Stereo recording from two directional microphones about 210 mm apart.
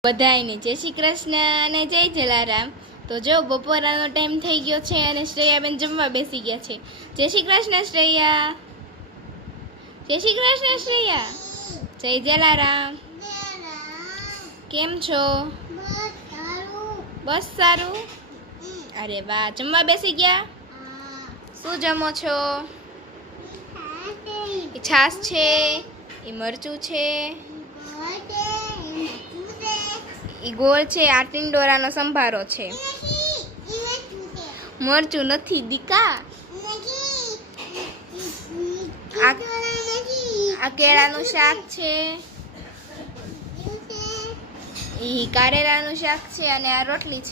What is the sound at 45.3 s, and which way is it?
A woman's voice, 15° right (ahead or behind).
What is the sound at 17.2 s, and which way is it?
Child singing, 20° right (ahead or behind).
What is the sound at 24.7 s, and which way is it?
A woman's voice, centre (ahead or behind).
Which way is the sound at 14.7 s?
25° right (ahead or behind).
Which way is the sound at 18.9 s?
20° right (ahead or behind).